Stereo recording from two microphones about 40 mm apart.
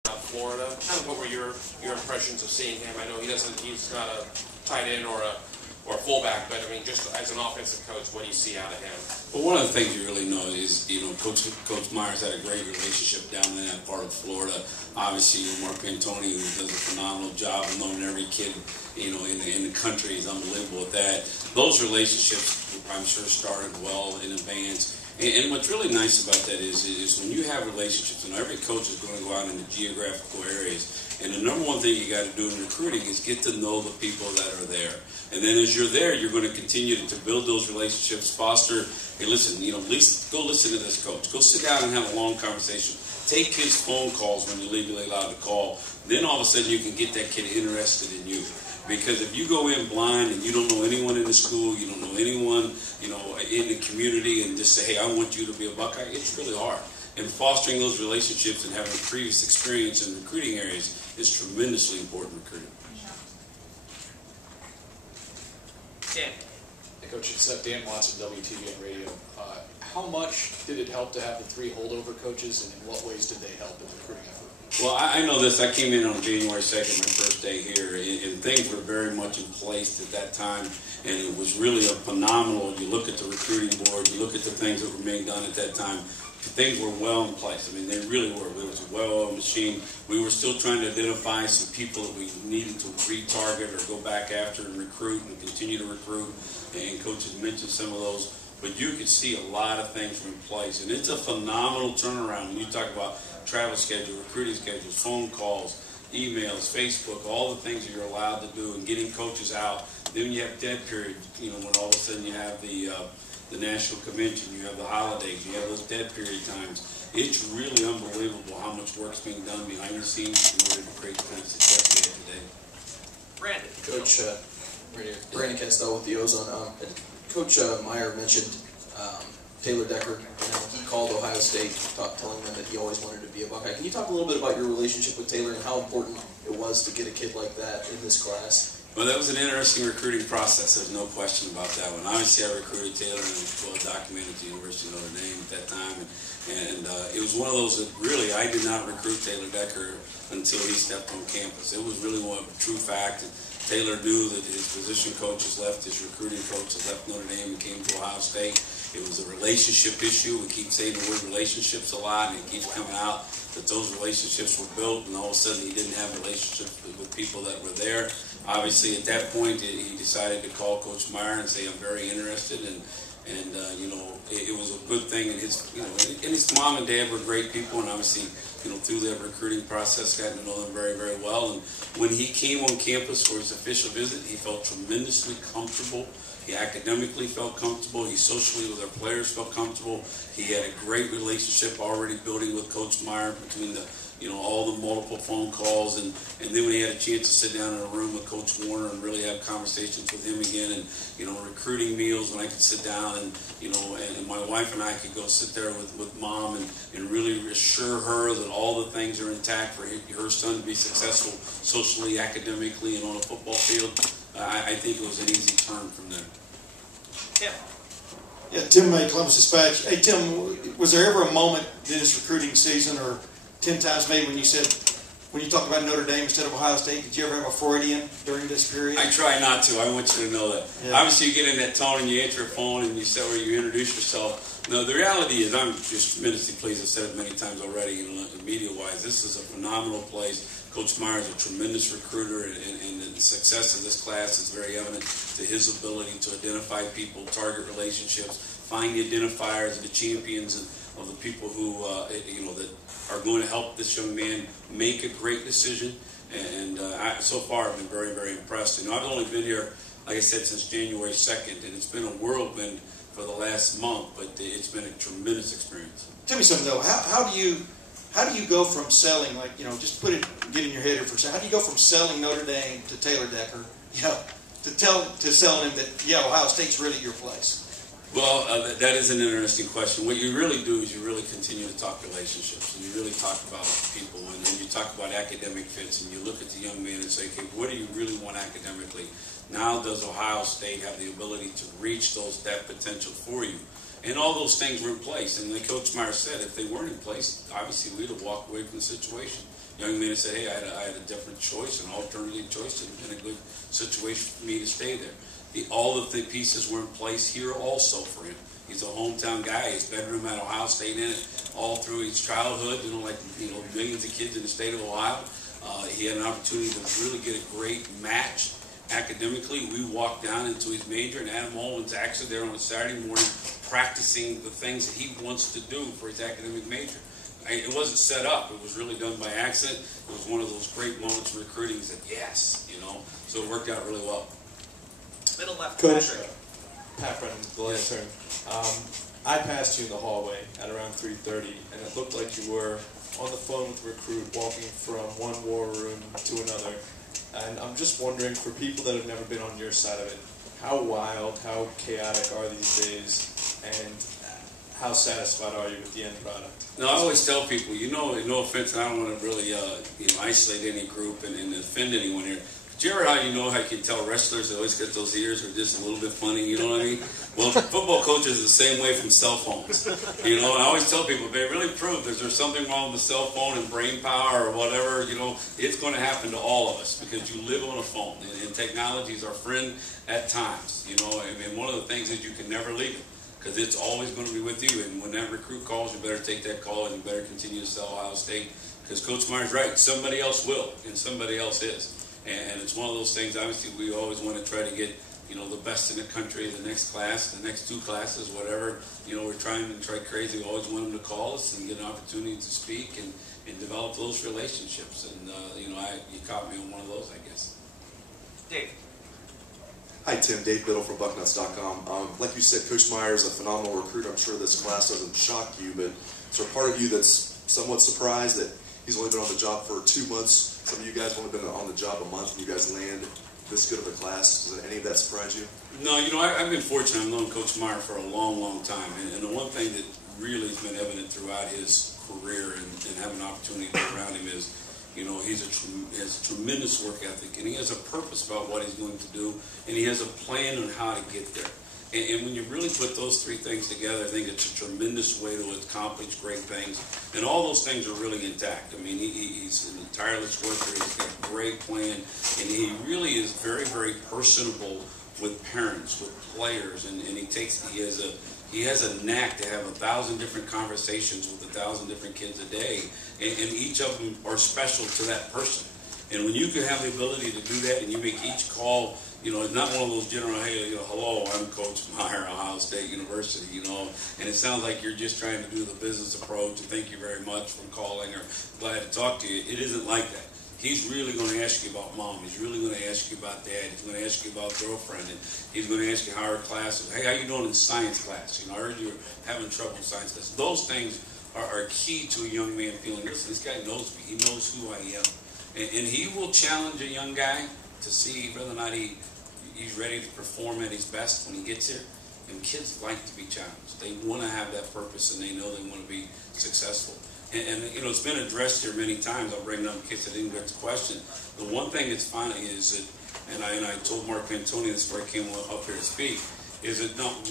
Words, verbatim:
Florida. Kind of what were your your impressions of seeing him? I know he doesn't, he's not a tight end or a or a fullback, but I mean, just as an offensive coach, what do you see out of him? Well, one of the things you really know is, you know, Coach Coach Myers had a great relationship down in that part of Florida. Obviously, Mark Pantoni, who does a phenomenal job of knowing every kid, you know, in the in the country, is unbelievable at that. Those relationships, I'm sure, started well in advance. And what's really nice about that is, is when you have relationships, and every coach is going to go out in the geographical areas, and the number one thing you got to do in recruiting is get to know the people that are there. And then as you're there, you're going to continue to, to build those relationships, foster, hey, listen, you know, at least go listen to this coach. Go sit down and have a long conversation. Take his phone calls when you're legally allowed to call. Then all of a sudden you can get that kid interested in you. Because if you go in blind and you don't know anyone in the school, you don't know anyone, you know, in the community, and just say, hey, I want you to be a Buckeye, it's really hard. And fostering those relationships and having a previous experience in recruiting areas is tremendously important in recruiting. Dan. Hey, Coach, it's uh, Dan Watson, W T V and Radio. Uh, how much did it help to have the three holdover coaches, and in what ways did they help in the recruiting effort? Well, I know this. I came in on January second, my first day here, and things were very much in place at that time, and it was really a phenomenal. You look at the recruiting board, you look at the things that were being done at that time, things were well in place. I mean, they really were. It was a well-oiled machine. We were still trying to identify some people that we needed to retarget or go back after and recruit and continue to recruit, and Coach has mentioned some of those. But you could see a lot of things were in place, and it's a phenomenal turnaround when you talk about travel schedule, recruiting schedules, phone calls, emails, Facebook, all the things that you're allowed to do, and getting coaches out. Then you have dead period, you know, when all of a sudden you have the uh, the national convention, you have the holidays, you have those dead period times. It's really unbelievable how much work's being done behind the scenes in order to create the kind of success we have today. Brandon. Coach, uh, right here. Brandon Castell with the Ozone. Um, Coach uh, Meyer mentioned um, Taylor Decker. You know, he called Ohio State, talk, telling them that he always wanted to be a Buckeye. Can you talk a little bit about your relationship with Taylor and how important it was to get a kid like that in this class? Well, that was an interesting recruiting process. There's no question about that one. Obviously, I recruited Taylor, and it was well documented at the University of Notre Dame at that time. And, and uh, it was one of those that really, I did not recruit Taylor Decker until he stepped on campus. It was really one a true fact. And Taylor knew that his position coach has left, his recruiting coach has left Notre Dame and came to Ohio State. It was a relationship issue. We keep saying the word relationships a lot, and it keeps coming out that those relationships were built, and all of a sudden he didn't have relationships with people that were there. Obviously, at that point, he decided to call Coach Meyer and say, I'm very interested, and, and uh, you know, it, it was a good thing. And his, you know, and his mom and dad were great people, and obviously, you know, through that recruiting process, got to know them very, very well. And when he came on campus for his official visit, he felt tremendously comfortable. He academically felt comfortable. He socially with our players felt comfortable. He had a great relationship already building with Coach Meyer between the, you know, all the multiple phone calls, and, and then when he had a chance to sit down in a room with Coach Warner and really have conversations with him again, and, you know, recruiting meals when I could sit down and, you know, and, and my wife and I could go sit there with, with Mom and, and really assure her that all the things are intact for her son to be successful socially, academically, and on a football field. I, I think it was an easy turn from there. Tim. Yeah, Tim May, Columbus Dispatch. Hey, Tim, was there ever a moment in this recruiting season, or ten times maybe, when you said, when you talked about Notre Dame instead of Ohio State, did you ever have a Freudian during this period? I try not to. I want you to know that. Yeah. Obviously, you get in that tone and you answer a phone and you say, or you introduce yourself. No, the reality is I'm just tremendously pleased. I've said it many times already, you know, media-wise. This is a phenomenal place. Coach Meyer is a tremendous recruiter, and, and, and the success of this class is very evident to his ability to identify people, target relationships, find the identifiers, the champions of the people who, uh, you know, that are going to help this young man make a great decision. And uh, I, so far, I've been very, very impressed. You know, I've only been here, like I said, since January second, and it's been a whirlwind for the last month, but it's been a tremendous experience. Tell me something, though. How, how do you How do you go from selling, like, you know, just put it, get in your head here for a second. How do you go from selling Notre Dame to Taylor Decker, you know, to tell to selling him that, yeah, Ohio State's really your place? Well, uh, that is an interesting question. What you really do is you really continue to talk relationships, and you really talk about people, and then you talk about academic fits, and you look at the young man and say, okay, what do you really want academically? Now does Ohio State have the ability to reach those that potential for you? And all those things were in place. And like Coach Meyer said, if they weren't in place, obviously we'd have walked away from the situation. Young man said, hey, I had, a, I had a different choice, an alternative choice. It would have been a good situation for me to stay there. The, all of the pieces were in place here also for him. He's a hometown guy. His bedroom at Ohio State in it all through his childhood, you know, like you know, millions of kids in the state of Ohio. Uh, he had an opportunity to really get a great match academically. We walked down into his major, and Adam Holman's actually there on a Saturday morning practicing the things that he wants to do for his academic major. I, it wasn't set up. It was really done by accident. It was one of those great moments of recruiting. He said, yes, you know. So it worked out really well. Middle left. Coach, uh, Pat Brennan, the last turn. Um, I passed you in the hallway at around three thirty, and it looked like you were on the phone with a recruit, walking from one war room to another. And I'm just wondering, for people that have never been on your side of it, how wild, how chaotic are these days, and how satisfied are you with the end product? No, I always tell people, you know, no offense, and I don't want to really uh, you know, isolate any group and, and offend anyone here. Do you ever how you know how you can tell wrestlers they always get those ears are just a little bit funny, you know what I mean? Well, football coaches are the same way from cell phones. You know, and I always tell people, they really prove that there's something wrong with the cell phone and brain power or whatever, you know, it's going to happen to all of us because you live on a phone. And, and technology is our friend at times, you know. I mean, one of the things is you can never leave it because it's always going to be with you. And when that recruit calls, you better take that call and you better continue to sell Ohio State because Coach Meyer's right. Somebody else will and somebody else is. And it's one of those things, obviously, we always want to try to get, you know, the best in the country, the next class, the next two classes, whatever. You know, we're trying to try crazy. We always want them to call us and get an opportunity to speak and, and develop those relationships. And, uh, you know, I, you caught me on one of those, I guess. Dave. Hi, Tim. Dave Biddle from Bucknuts dot com. Um, like you said, Coach Meyer is a phenomenal recruit. I'm sure this class doesn't shock you, but is there a part of you that's somewhat surprised that he's only been on the job for two months? Some of you guys have only been on the job a month, and you guys land this good of a class. Does any of that surprise you? No, you know, I, I've been fortunate. I've known Coach Meyer for a long, long time. And, and the one thing that really has been evident throughout his career and, and having an opportunity to be around him is, you know, he's a he has a tremendous work ethic, and he has a purpose about what he's going to do, and he has a plan on how to get there. And, and when you really put those three things together, I think it's a tremendous way to accomplish great things. And all those things are really intact. I mean, he, he's an tireless worker. He's got a great plan. And he really is very, very personable with parents, with players. And, and he takes, he has a, he has a knack to have a thousand different conversations with a thousand different kids a day. And, and each of them are special to that person. And when you can have the ability to do that and you make each call, you know, it's not one of those general, hey, you know, hello, I'm Coach Meyer, Ohio State University, you know, and it sounds like you're just trying to do the business approach and thank you very much for calling or glad to talk to you. It isn't like that. He's really going to ask you about mom. He's really going to ask you about dad. He's going to ask you about girlfriend. And he's going to ask you how her class is. Hey, how you doing in science class? You know, I heard you were having trouble in science class. Those things are, are key to a young man feeling, listen, this guy knows me. He knows who I am. And, and he will challenge a young guy to see whether or not he he's ready to perform at his best when he gets here. And kids like to be challenged. They want to have that purpose, and they know they want to be successful. And, and you know, it's been addressed here many times. I'll bring it up in case I didn't get the question. The one thing that's funny is that, and I, and I told Mark Pantoni this before I came up here to speak, is that not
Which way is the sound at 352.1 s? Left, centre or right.
Right.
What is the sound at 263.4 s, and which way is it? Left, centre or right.
A man's voice, left.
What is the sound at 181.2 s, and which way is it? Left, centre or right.
Speech, left.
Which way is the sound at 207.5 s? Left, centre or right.
Left.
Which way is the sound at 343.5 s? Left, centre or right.
Centre.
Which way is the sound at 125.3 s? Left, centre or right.
Left.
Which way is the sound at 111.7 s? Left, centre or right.
Left.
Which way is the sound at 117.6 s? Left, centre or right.
Left.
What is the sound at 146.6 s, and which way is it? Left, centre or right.
A man's voice, left.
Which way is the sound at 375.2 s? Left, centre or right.
Left.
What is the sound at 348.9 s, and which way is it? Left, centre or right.
Speech, left.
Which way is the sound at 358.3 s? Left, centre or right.
Left.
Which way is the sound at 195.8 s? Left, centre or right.
Left.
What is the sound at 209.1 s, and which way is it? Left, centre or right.
Speech, left.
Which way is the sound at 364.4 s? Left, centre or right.
Left.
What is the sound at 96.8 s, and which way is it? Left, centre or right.
A man's voice, left.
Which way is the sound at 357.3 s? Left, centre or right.
Left.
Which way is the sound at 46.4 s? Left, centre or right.
Left.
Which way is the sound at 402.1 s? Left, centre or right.
Centre.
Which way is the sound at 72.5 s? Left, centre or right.
Left.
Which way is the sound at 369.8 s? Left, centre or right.
Right.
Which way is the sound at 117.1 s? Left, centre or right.
Left.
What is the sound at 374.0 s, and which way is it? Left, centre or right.
Speech, centre.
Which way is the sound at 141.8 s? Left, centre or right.
Left.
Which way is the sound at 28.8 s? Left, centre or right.
Left.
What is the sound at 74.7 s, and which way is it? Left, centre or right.
Speech, left.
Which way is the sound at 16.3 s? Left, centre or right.
Centre.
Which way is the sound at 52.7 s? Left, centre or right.
Left.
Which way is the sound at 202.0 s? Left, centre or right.
Left.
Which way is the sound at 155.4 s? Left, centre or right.
Left.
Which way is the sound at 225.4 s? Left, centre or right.
Left.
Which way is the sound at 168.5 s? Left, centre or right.
Left.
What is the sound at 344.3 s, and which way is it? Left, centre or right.
Speech, centre.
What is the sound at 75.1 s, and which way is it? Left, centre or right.
A man's voice, left.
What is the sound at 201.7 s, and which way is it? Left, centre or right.
Speech, centre.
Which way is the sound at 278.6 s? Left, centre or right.
Left.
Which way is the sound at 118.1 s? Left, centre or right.
Centre.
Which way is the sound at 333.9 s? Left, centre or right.
Left.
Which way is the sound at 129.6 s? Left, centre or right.
Left.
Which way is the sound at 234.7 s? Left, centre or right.
Left.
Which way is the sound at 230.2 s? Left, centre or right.
Centre.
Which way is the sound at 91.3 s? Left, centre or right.
Left.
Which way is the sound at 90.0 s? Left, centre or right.
Left.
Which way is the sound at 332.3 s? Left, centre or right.
Left.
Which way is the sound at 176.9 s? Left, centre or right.
Left.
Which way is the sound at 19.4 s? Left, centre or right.
Left.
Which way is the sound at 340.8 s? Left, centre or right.
Left.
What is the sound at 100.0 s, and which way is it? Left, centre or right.
A man's voice, left.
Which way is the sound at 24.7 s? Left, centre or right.
Left.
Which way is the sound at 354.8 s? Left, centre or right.
Left.